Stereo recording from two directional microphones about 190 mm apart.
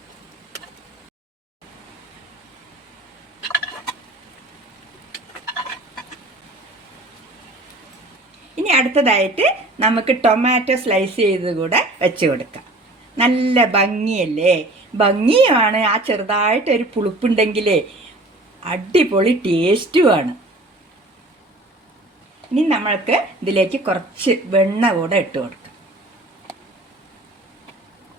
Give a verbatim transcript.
ഇനി അടുത്തതായിട്ട് നമുക്ക് ടൊമാറ്റോ സ്ലൈസ് ചെയ്ത് കൂടെ വെച്ച് കൊടുക്കാം. നല്ല ഭംഗിയല്ലേ? ഭംഗിയുമാണ്. ആ ചെറുതായിട്ടൊരു പുളിപ്പുണ്ടെങ്കിലേ അടിപൊളി ടേസ്റ്റുമാണ്. ഇനി നമ്മൾക്ക് ഇതിലേക്ക് കുറച്ച് വെണ്ണ കൂടെ ഇട്ട് കൊടുക്കാം.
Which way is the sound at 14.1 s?
35° right (ahead or behind).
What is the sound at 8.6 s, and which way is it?
A woman's voice, 35° right (ahead or behind).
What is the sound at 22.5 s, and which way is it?
Speech, 30° right (ahead or behind).